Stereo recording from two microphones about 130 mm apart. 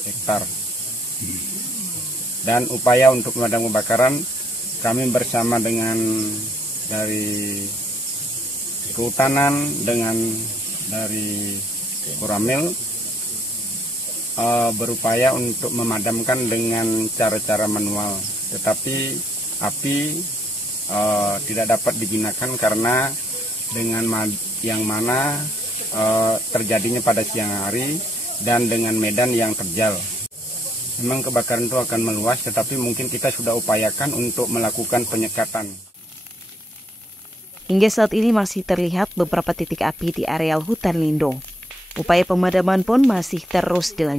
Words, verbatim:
hektar. Dan upaya untuk memadam kebakaran kami bersama dengan dari kehutanan dengan dari Koramil uh, berupaya untuk memadamkan dengan cara-cara manual, tetapi api uh, tidak dapat digunakan karena dengan yang mana uh, terjadinya pada siang hari dan dengan medan yang terjal. Memang kebakaran itu akan meluas, tetapi mungkin kita sudah upayakan untuk melakukan penyekatan. Hingga saat ini masih terlihat beberapa titik api di areal hutan lindung. Upaya pemadaman pun masih terus dilanjutkan.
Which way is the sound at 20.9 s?
10° left (ahead or behind).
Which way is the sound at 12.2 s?
10° left (ahead or behind).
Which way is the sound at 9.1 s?
20° left (ahead or behind).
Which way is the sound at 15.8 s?
25° left (ahead or behind).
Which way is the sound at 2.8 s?
20° left (ahead or behind).